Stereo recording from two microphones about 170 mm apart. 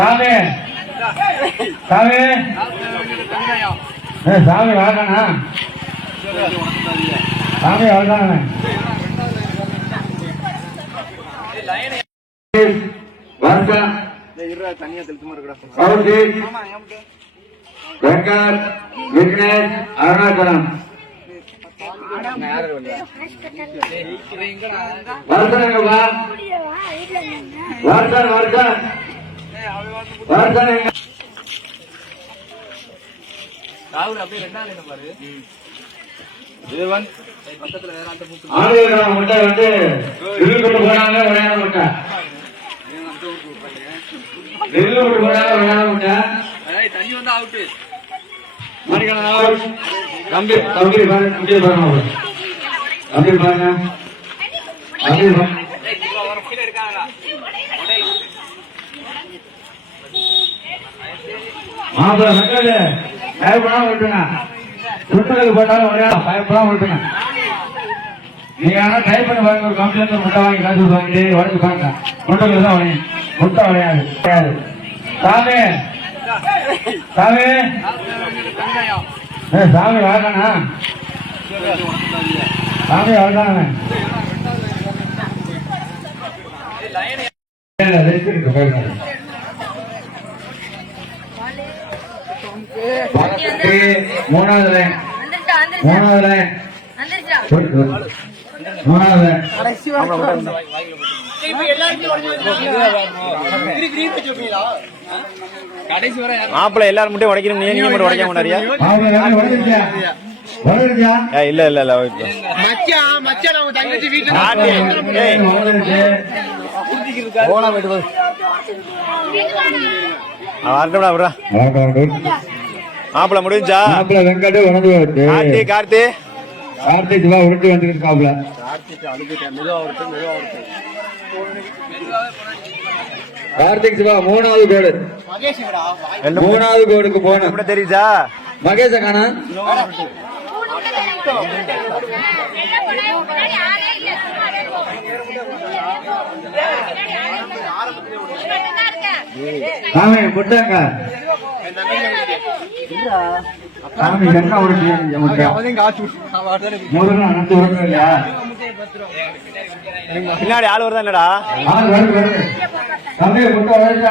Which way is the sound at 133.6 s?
60° left (ahead or behind).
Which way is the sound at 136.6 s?
35° left (ahead or behind).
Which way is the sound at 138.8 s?
70° left (ahead or behind).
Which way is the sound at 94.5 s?
50° left (ahead or behind).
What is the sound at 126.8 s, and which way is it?
A man's voice, 50° left (ahead or behind).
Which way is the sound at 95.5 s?
70° right (ahead or behind).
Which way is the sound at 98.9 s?
40° left (ahead or behind).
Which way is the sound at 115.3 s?
55° left (ahead or behind).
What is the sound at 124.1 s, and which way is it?
A man's voice, 55° left (ahead or behind).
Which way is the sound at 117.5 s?
30° right (ahead or behind).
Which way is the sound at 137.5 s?
20° right (ahead or behind).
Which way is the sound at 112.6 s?
90° right.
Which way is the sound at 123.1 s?
5° right (ahead or behind).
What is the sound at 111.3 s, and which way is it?
A man's voice, 5° right (ahead or behind).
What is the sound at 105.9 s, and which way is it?
Speech, 35° left (ahead or behind).